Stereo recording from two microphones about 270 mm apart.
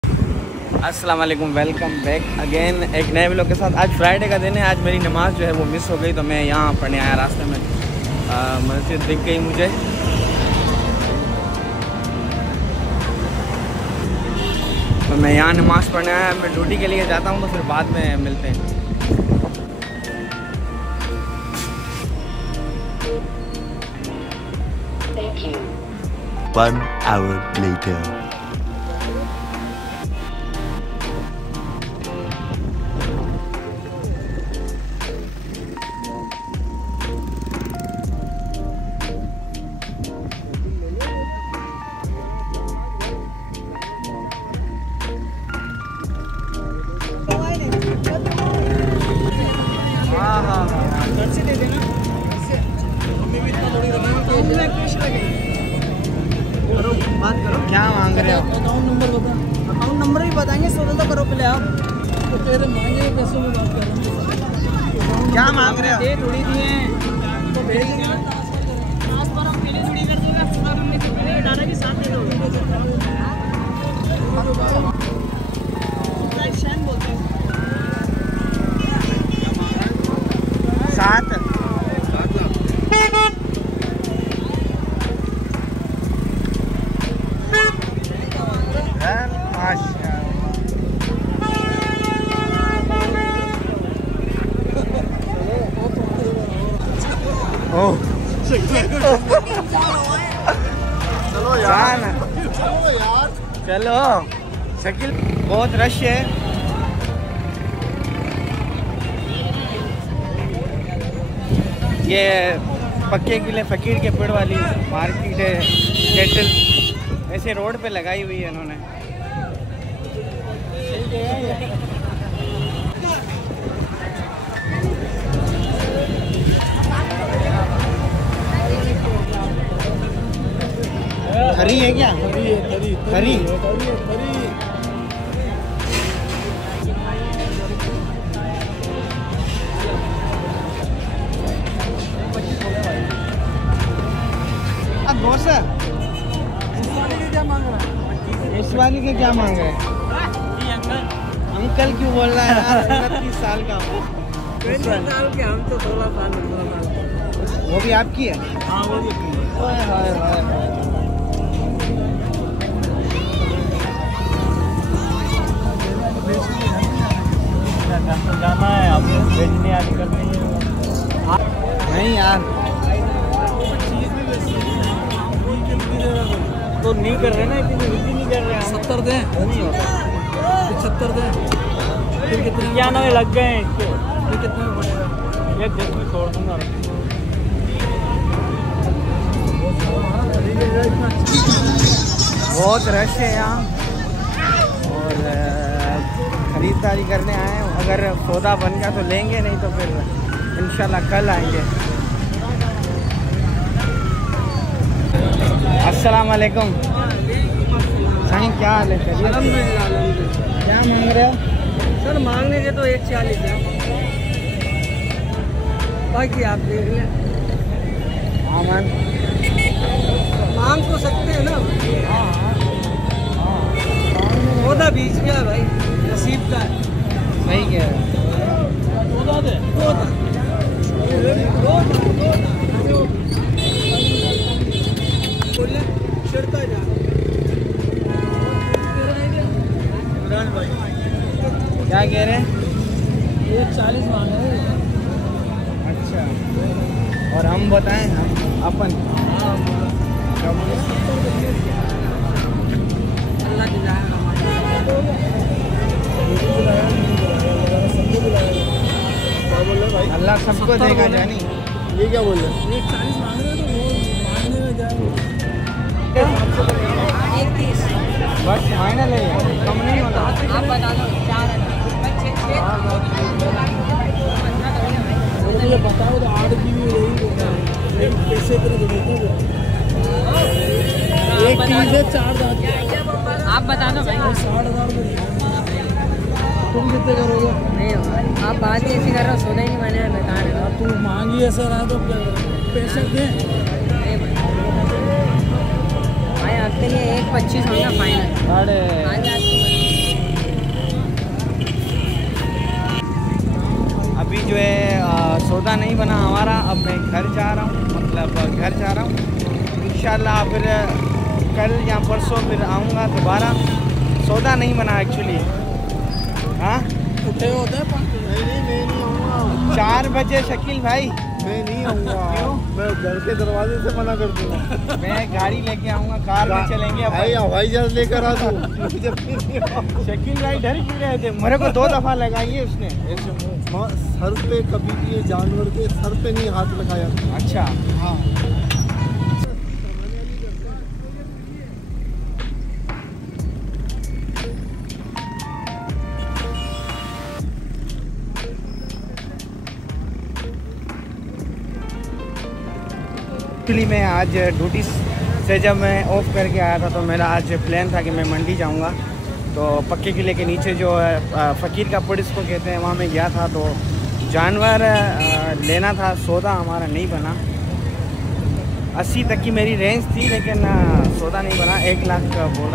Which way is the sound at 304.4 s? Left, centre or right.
Centre.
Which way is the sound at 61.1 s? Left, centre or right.
Centre.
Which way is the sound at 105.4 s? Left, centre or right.
Centre.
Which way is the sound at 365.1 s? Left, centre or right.
Centre.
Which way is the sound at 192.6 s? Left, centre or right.
Centre.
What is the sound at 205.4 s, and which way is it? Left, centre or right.
Music, centre.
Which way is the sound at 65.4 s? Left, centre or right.
Centre.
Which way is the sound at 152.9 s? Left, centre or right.
Centre.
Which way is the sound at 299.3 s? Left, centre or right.
Centre.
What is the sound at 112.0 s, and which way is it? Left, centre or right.
Speech, centre.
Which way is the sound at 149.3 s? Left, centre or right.
Centre.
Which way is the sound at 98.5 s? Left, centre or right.
Centre.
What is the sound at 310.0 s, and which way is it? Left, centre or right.
Speech, centre.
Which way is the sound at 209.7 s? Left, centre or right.
Centre.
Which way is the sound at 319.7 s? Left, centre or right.
Centre.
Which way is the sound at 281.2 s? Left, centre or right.
Centre.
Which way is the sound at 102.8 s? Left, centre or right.
Right.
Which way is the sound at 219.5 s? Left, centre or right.
Centre.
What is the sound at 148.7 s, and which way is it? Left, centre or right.
Speech, right.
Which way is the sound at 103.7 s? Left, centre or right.
Centre.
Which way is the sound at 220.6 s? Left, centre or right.
Centre.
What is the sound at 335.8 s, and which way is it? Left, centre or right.
Speech, centre.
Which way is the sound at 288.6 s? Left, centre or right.
Centre.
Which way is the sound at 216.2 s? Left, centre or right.
Centre.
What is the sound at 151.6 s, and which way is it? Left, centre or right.
Speech, centre.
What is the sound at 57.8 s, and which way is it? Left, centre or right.
Music, left.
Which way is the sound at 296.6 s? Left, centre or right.
Centre.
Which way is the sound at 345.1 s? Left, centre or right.
Centre.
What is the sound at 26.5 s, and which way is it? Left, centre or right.
Speech, centre.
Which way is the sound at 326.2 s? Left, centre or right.
Centre.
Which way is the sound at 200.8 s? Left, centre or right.
Centre.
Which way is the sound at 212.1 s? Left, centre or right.
Centre.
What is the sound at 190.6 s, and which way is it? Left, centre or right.
Vehicle, centre.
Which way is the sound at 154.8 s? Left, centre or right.
Centre.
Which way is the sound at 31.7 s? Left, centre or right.
Centre.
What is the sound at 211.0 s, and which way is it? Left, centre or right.
Vehicle, right.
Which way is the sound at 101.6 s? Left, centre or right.
Centre.